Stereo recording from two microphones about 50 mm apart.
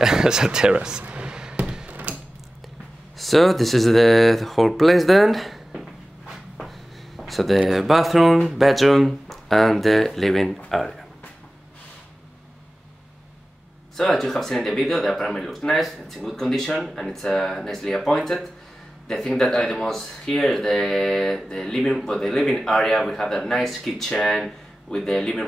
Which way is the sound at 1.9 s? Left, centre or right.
Right.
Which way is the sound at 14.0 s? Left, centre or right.
Centre.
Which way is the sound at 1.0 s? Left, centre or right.
Right.